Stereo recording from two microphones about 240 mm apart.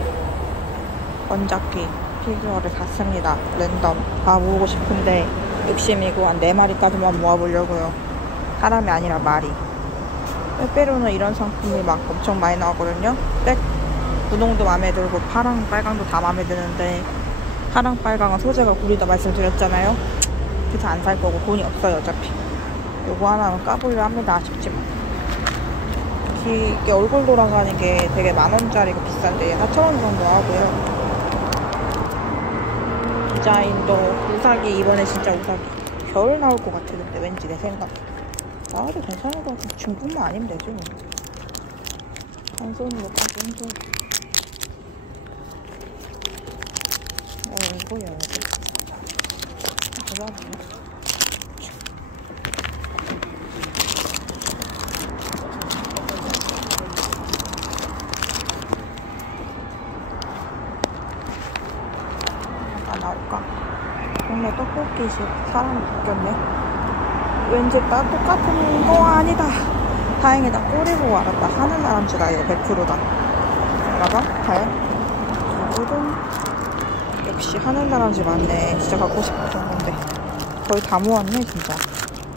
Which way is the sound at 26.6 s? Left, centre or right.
Centre.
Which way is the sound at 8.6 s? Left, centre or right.
Centre.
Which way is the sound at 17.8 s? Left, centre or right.
Centre.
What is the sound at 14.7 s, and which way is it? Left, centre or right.
Speech, centre.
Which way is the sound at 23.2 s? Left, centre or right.
Centre.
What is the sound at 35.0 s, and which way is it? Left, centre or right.
Speech, right.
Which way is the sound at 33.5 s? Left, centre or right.
Right.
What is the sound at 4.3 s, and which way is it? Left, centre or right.
Speech, right.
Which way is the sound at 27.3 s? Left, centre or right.
Right.